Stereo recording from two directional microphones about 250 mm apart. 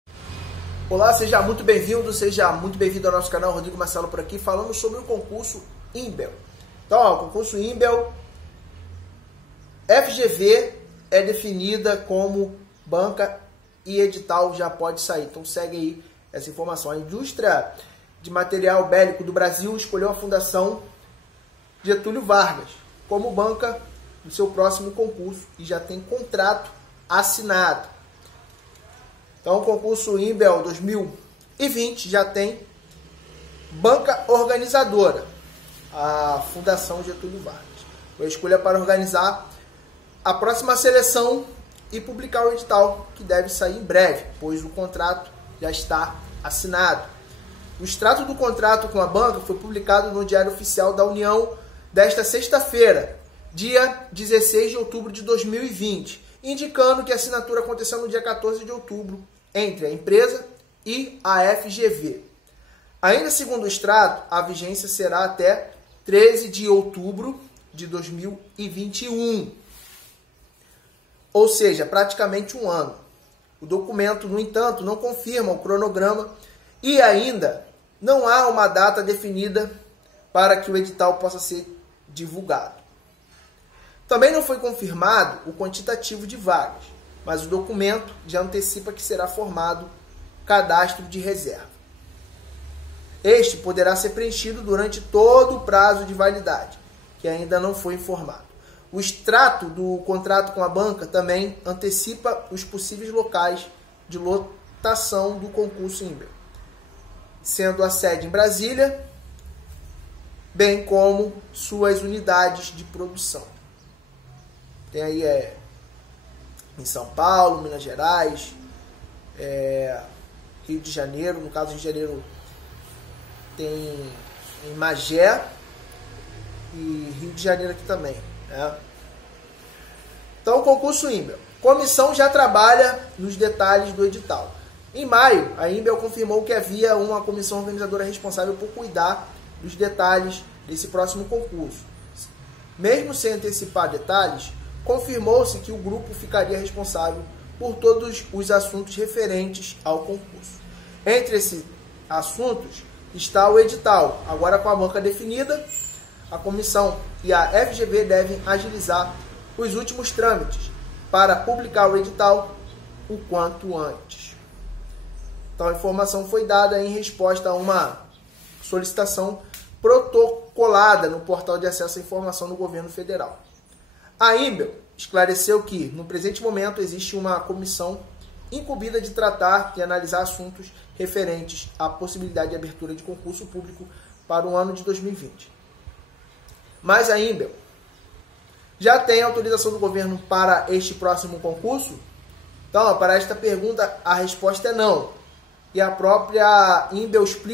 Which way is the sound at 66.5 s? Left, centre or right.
Centre.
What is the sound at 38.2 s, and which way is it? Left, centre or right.
Speech, centre.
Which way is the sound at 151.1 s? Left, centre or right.
Centre.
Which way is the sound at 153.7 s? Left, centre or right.
Centre.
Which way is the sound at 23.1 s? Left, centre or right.
Centre.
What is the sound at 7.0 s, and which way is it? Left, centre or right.
Speech, centre.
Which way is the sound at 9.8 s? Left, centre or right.
Centre.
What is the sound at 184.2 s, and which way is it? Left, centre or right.
Speech, centre.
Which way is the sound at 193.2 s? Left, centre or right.
Centre.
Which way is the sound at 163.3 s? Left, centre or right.
Centre.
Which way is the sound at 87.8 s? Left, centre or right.
Centre.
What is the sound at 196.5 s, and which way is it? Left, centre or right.
Speech, centre.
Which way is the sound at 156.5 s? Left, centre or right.
Centre.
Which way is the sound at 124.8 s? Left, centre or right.
Centre.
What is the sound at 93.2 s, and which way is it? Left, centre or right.
Speech, centre.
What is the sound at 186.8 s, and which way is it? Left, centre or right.
Speech, centre.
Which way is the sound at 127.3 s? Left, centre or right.
Centre.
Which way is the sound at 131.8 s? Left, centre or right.
Centre.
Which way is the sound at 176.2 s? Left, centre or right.
Centre.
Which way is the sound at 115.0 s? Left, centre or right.
Centre.